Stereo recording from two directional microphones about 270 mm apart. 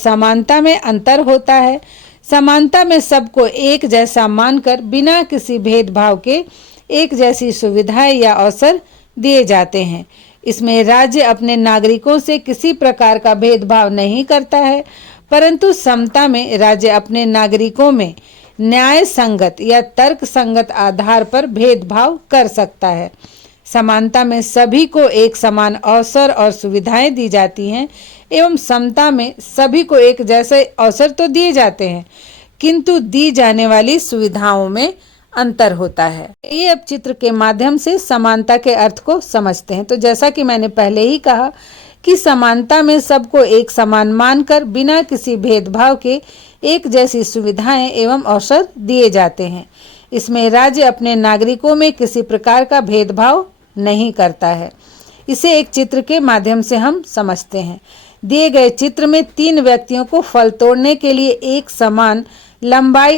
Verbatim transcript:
समानता में अंतर होता है। समानता में सबको एक जैसा मानकर बिना किसी भेदभाव के एक जैसी सुविधाएं या अवसर दिए जाते हैं। इसमें राज्य अपने नागरिकों से किसी प्रकार का भेदभाव नहीं करता है, परंतु समता में राज्य अपने नागरिकों में न्याय संगत या तर्क संगत आधार पर भेदभाव कर सकता है। समानता में सभी को एक समान अवसर और सुविधाएं दी जाती हैं एवं समता में सभी को एक जैसे अवसर तो दिए जाते हैं, किंतु दी जाने वाली सुविधाओं में अंतर होता है। ये अब चित्र के माध्यम से समानता के अर्थ को समझते हैं। तो जैसा कि मैंने पहले ही कहा कि समानता में सबको एक समान मानकर बिना किसी भेदभाव के एक जैसी सुविधाएं एवं अवसर दिए जाते हैं। इसमें राज्य अपने नागरिकों में किसी प्रकार का भेदभाव नहीं करता है। इसे एक चित्र के माध्यम से हम समझते हैं। दिए गए चित्र में तीन व्यक्तियों को फल तोड़ने के लिए एक समान लंबाई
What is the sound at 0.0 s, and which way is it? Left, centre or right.
A woman's voice, left.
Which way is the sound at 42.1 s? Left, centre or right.
Centre.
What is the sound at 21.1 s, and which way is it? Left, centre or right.
A woman's voice, left.